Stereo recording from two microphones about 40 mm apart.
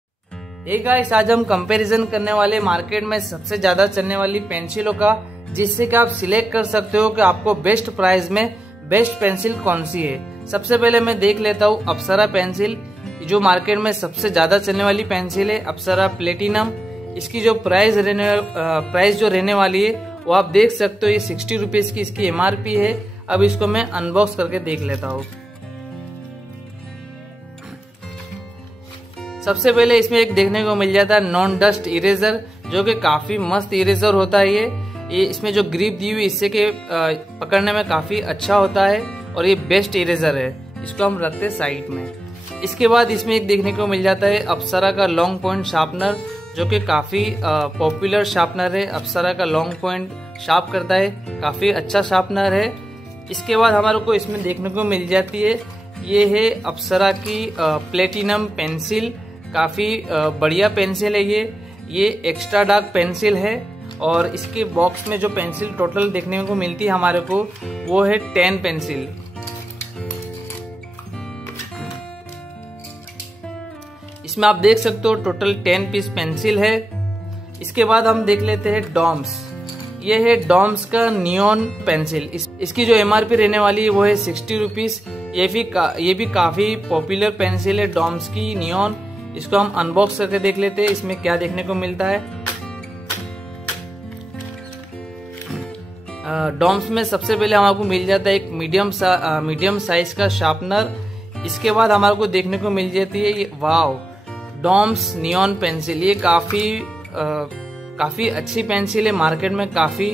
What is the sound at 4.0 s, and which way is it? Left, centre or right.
Speech, right.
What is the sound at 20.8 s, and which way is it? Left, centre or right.
A man's voice, centre.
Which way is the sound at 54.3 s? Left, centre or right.
Right.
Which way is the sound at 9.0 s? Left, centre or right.
Right.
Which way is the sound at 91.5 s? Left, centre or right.
Centre.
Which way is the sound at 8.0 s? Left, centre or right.
Centre.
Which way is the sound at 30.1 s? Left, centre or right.
Centre.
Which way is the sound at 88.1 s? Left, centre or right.
Centre.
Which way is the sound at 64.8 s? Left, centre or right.
Right.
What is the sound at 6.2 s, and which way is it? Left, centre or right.
Speech, right.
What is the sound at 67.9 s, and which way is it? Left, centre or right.
Speech, right.